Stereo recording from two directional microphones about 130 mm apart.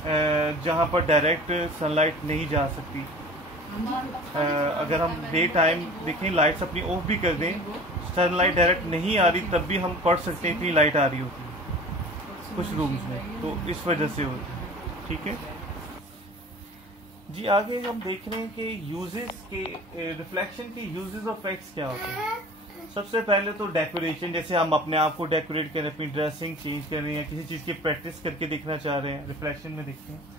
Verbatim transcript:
जहाँ पर direct sunlight नहीं जा सकती। अगर हम डे टाइम देखें, लाइट्स अपनी ऑफ भी कर दें, सनलाइट डायरेक्ट नहीं आ रही तब भी हम पढ़ सकते हैं, इतनी लाइट आ रही होती है कुछ रूम्स में, तो इस वजह से होती है। ठीक है जी, आगे हम देख रहे हैं कि यूजेस के, रिफ्लेक्शन के यूजेस और इफेक्ट्स क्या होते हैं। सबसे पहले तो डेकोरेशन, जैसे हम अपने आप को डेकोरेट कर रहे हैं, अपनी ड्रेसिंग चेंज कर रहे हैं, किसी चीज की प्रैक्टिस करके देखना चाह रहे हैं, रिफ्लेक्शन में देखते हैं।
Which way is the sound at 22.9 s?
40° right (ahead or behind).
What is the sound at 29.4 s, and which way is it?
Speech, 25° right (ahead or behind).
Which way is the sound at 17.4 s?
35° right (ahead or behind).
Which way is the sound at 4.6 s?
50° right (ahead or behind).